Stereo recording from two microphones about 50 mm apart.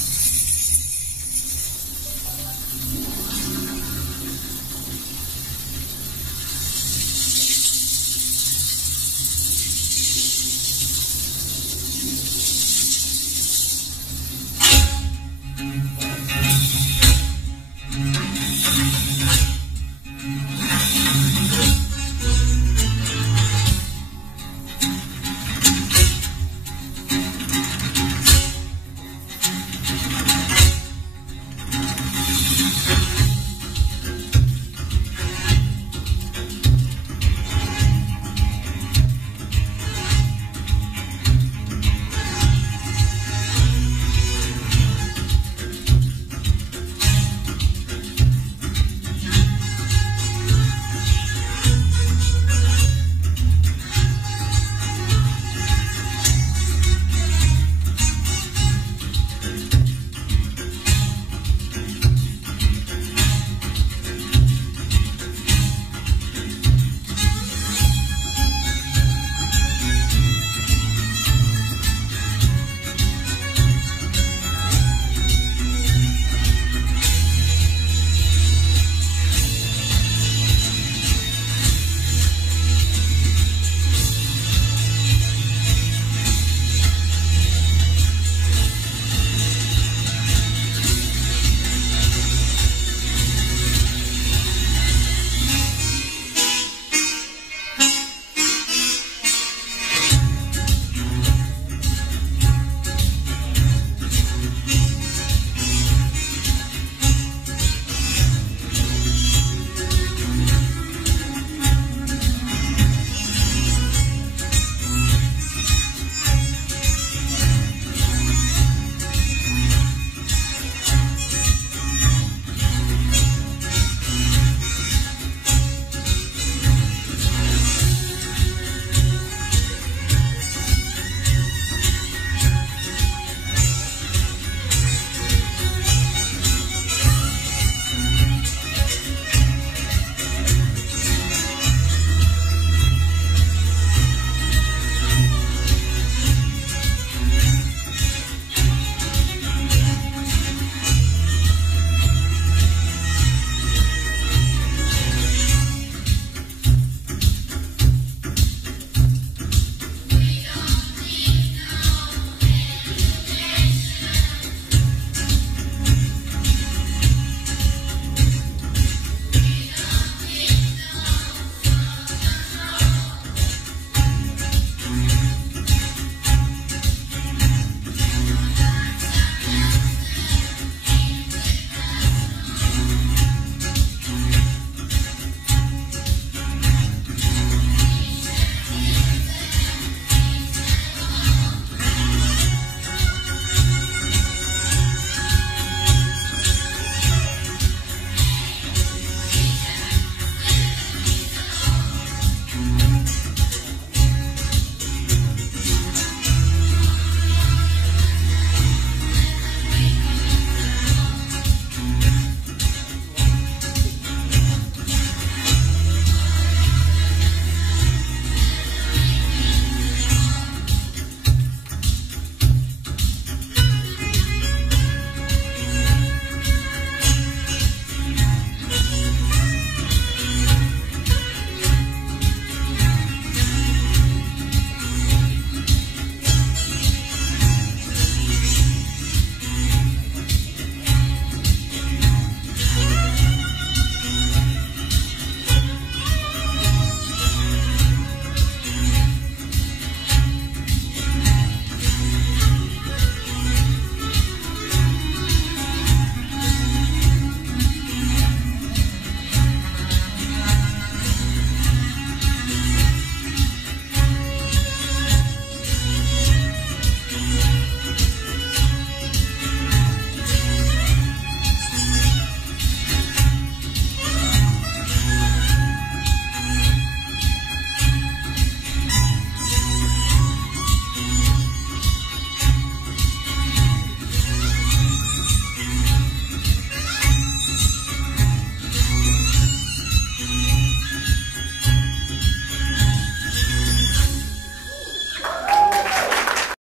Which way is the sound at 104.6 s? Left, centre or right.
Centre.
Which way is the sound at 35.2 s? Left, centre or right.
Centre.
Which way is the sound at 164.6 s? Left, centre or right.
Centre.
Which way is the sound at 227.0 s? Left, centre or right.
Centre.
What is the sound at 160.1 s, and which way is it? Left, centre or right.
Music, centre.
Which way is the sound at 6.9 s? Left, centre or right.
Centre.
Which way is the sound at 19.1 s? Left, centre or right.
Centre.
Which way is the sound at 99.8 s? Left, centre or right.
Centre.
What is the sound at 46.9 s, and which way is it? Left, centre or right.
Music, centre.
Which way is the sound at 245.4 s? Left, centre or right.
Centre.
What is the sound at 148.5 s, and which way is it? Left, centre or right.
Music, centre.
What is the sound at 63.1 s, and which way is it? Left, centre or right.
Music, centre.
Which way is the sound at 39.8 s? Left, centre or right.
Centre.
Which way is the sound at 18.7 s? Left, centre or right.
Left.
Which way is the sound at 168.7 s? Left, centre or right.
Centre.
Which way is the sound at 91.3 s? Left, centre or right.
Centre.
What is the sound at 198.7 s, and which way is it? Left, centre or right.
Music, centre.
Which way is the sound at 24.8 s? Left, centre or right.
Centre.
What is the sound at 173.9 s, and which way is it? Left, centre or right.
Music, centre.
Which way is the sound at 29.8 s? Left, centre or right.
Centre.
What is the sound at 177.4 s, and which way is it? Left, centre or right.
Music, centre.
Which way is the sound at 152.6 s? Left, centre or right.
Centre.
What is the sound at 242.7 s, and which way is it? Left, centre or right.
Music, centre.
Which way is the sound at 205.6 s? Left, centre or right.
Centre.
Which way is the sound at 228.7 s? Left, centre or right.
Centre.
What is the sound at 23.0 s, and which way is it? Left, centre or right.
Music, centre.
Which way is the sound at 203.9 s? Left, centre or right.
Centre.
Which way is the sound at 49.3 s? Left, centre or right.
Centre.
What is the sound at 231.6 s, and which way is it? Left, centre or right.
Music, centre.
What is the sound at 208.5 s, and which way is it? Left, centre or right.
Music, centre.